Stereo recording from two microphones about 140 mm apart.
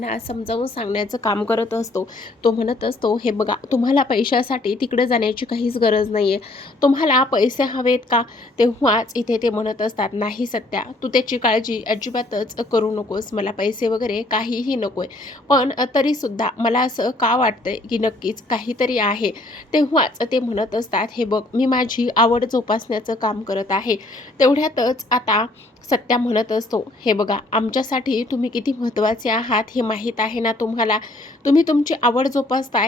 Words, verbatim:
समजावून सांगण्याचं काम करत असतो. तो म्हणत असतो, हे बघा, तुम्हाला पैशासाठी तिकडे जाण्याची काहीच गरज नाही आहे. तुम्हाला पैसे हवेत का? तेव्हाच इथे ते म्हणत असतात, नाही सत्या, तू त्याची काळजी अजिबातच करू नकोस, मला पैसे वगैरे काहीही नको आहे. पण तरीसुद्धा मला असं का वाटतंय की नक्कीच काहीतरी आहे. तेव्हाच ते म्हणत असतात, हे बघ, मी माझी आवड जोपासण्याचं काम करत आहे. तेवढ्यातच आता सत्या म्हणत असतो, हे बघा, आमच्यासाठी तुम्ही किती महत्त्वाचे आहात हे माहीत आहे ना तुम्हाला. तुम्ही तुमची आवड जोपासताय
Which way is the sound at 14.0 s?
80° left.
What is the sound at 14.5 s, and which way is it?
A woman's voice, 30° left (ahead or behind).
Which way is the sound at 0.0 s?
45° left (ahead or behind).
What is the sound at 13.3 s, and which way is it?
A woman's voice, 55° left (ahead or behind).